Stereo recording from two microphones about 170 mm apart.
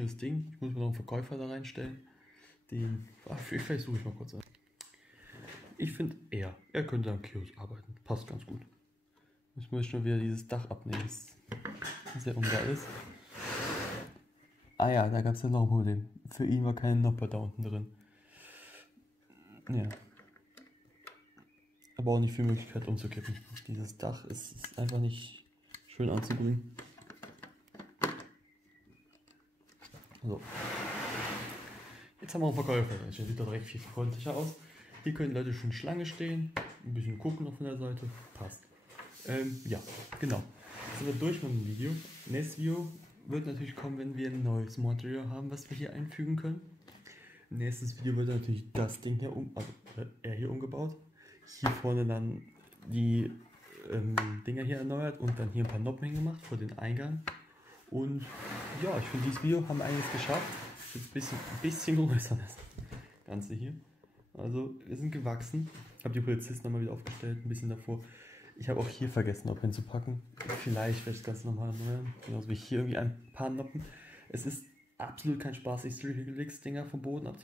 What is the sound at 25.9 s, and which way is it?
Dishes, 40° right (ahead or behind).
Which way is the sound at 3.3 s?
Centre (ahead or behind).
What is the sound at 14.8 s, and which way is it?
Speech, 30° left (ahead or behind).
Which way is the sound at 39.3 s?
5° right (ahead or behind).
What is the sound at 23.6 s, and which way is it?
Speech, 20° right (ahead or behind).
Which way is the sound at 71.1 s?
15° right (ahead or behind).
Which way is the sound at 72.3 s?
5° right (ahead or behind).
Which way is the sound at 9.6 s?
5° left (ahead or behind).